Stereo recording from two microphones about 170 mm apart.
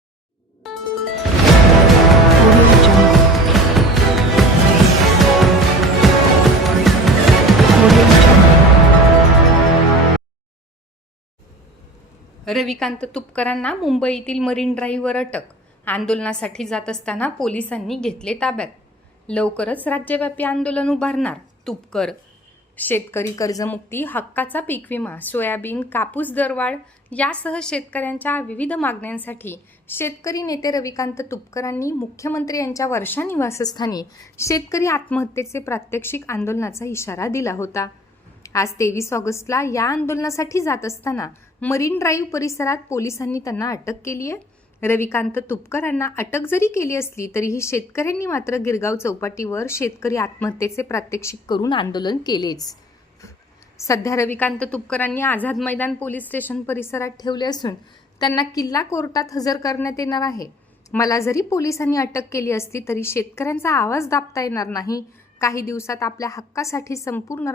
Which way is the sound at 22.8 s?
10° left (ahead or behind).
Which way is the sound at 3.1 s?
Centre (ahead or behind).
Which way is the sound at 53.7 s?
20° left (ahead or behind).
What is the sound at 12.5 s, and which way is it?
A woman's voice, centre (ahead or behind).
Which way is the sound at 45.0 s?
15° left (ahead or behind).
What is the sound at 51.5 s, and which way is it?
A woman's voice, 25° left (ahead or behind).